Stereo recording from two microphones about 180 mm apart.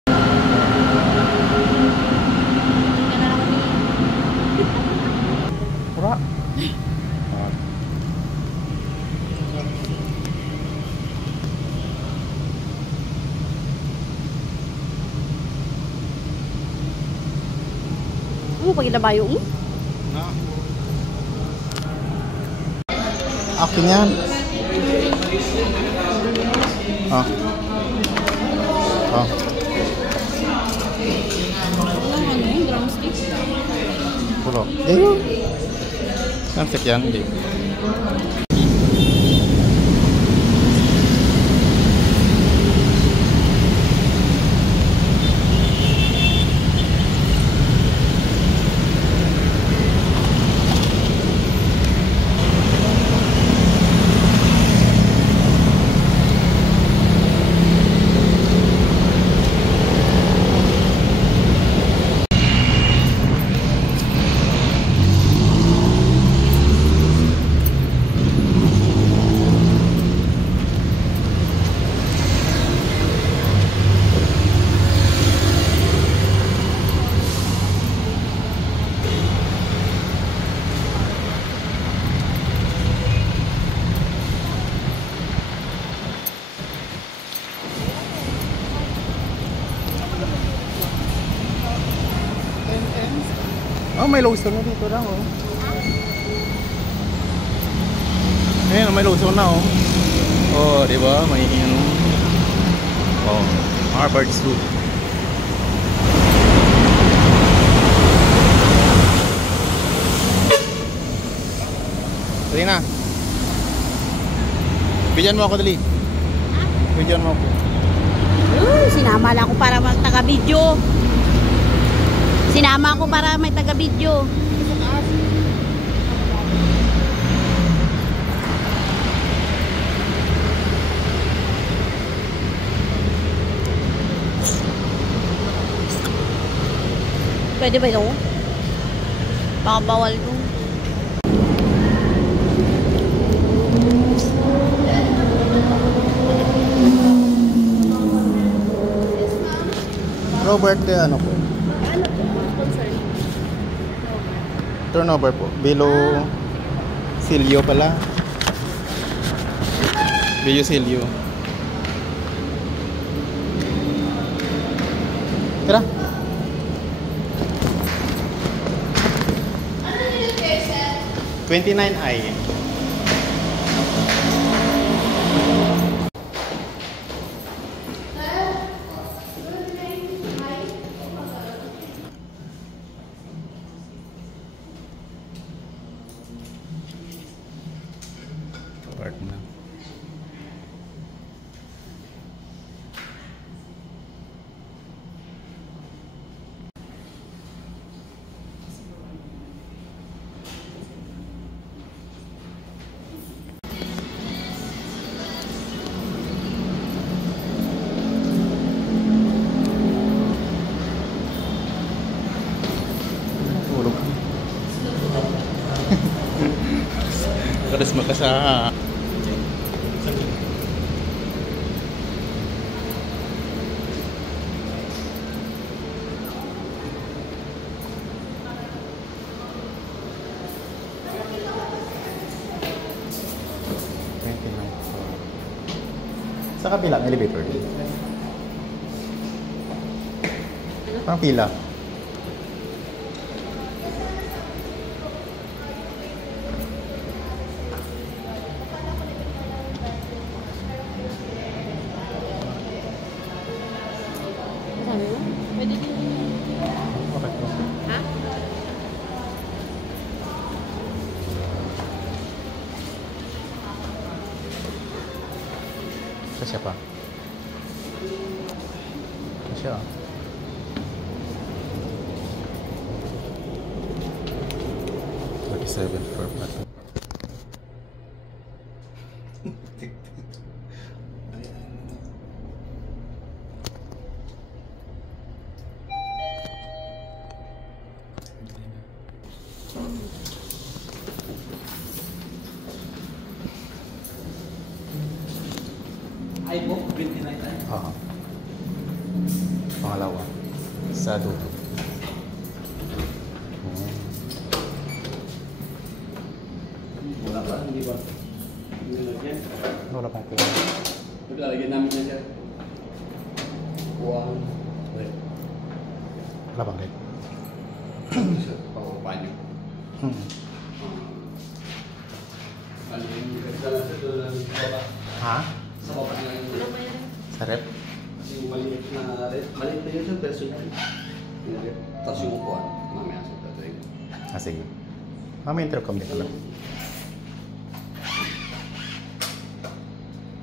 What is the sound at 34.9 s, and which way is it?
Speech, 25° right (ahead or behind).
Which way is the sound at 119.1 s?
10° left (ahead or behind).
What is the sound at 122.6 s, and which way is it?
A woman's voice, centre (ahead or behind).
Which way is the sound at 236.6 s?
25° right (ahead or behind).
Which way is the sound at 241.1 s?
15° right (ahead or behind).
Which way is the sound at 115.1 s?
Centre (ahead or behind).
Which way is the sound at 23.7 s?
25° right (ahead or behind).